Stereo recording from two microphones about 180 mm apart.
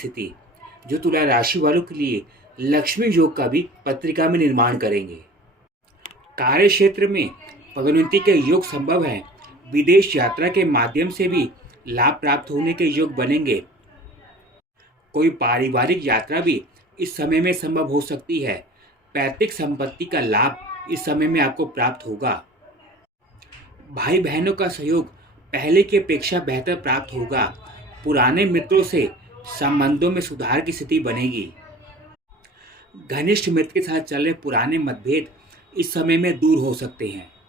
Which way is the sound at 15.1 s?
60° right (ahead or behind).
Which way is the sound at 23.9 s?
60° right (ahead or behind).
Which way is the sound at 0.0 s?
55° right (ahead or behind).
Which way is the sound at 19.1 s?
60° right (ahead or behind).